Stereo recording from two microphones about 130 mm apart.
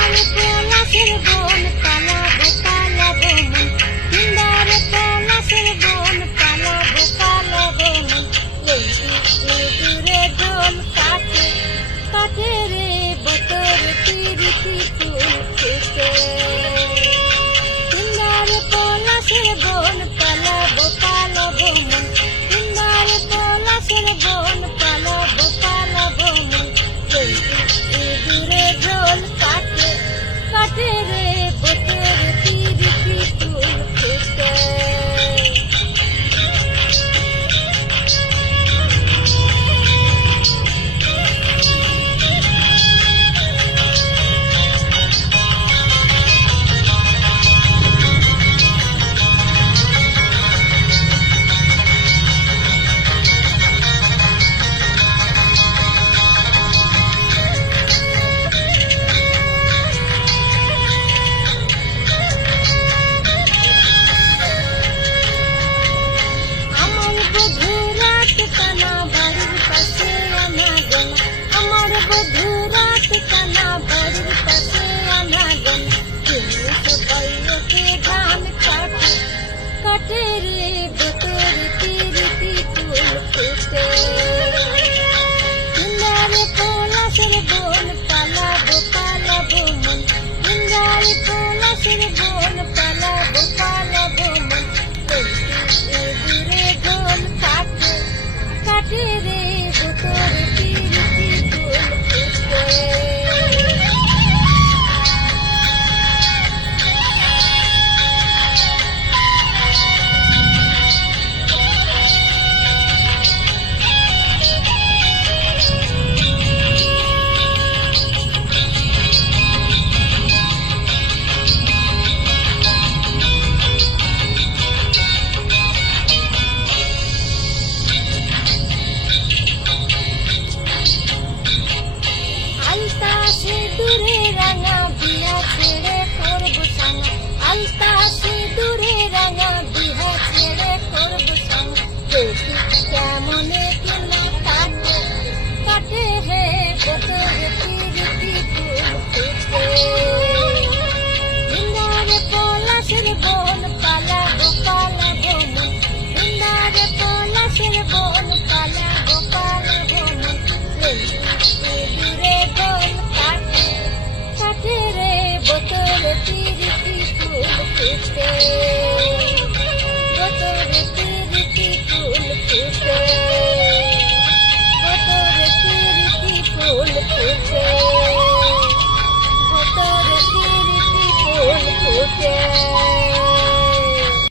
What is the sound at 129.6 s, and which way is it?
Music, 40° right (ahead or behind).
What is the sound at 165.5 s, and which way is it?
Music, 40° right (ahead or behind).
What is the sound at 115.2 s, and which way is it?
Music, 60° right (ahead or behind).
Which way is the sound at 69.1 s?
35° right (ahead or behind).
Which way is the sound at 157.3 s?
35° right (ahead or behind).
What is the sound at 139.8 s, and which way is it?
Music, 35° right (ahead or behind).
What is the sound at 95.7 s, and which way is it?
Music, 35° right (ahead or behind).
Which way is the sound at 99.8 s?
35° right (ahead or behind).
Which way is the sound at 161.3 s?
35° right (ahead or behind).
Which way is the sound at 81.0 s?
35° right (ahead or behind).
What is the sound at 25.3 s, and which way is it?
Music, 50° right (ahead or behind).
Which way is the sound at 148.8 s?
35° right (ahead or behind).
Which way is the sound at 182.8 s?
40° right (ahead or behind).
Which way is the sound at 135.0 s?
35° right (ahead or behind).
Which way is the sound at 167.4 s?
40° right (ahead or behind).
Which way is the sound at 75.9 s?
35° right (ahead or behind).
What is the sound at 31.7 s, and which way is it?
Music, 40° right (ahead or behind).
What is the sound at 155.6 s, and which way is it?
Music, 35° right (ahead or behind).